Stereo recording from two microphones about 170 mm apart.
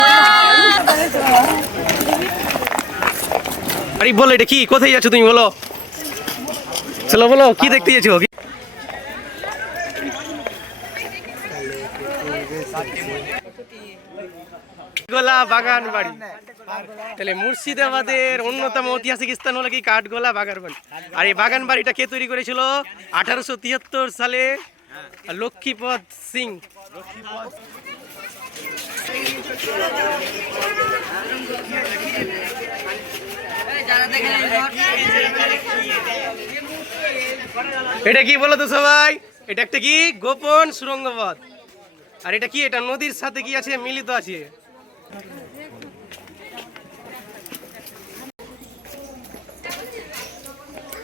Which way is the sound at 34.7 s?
45° right (ahead or behind).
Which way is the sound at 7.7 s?
15° right (ahead or behind).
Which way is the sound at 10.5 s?
60° right (ahead or behind).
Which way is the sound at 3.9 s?
5° left (ahead or behind).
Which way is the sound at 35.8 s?
40° right (ahead or behind).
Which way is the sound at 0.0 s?
Centre (ahead or behind).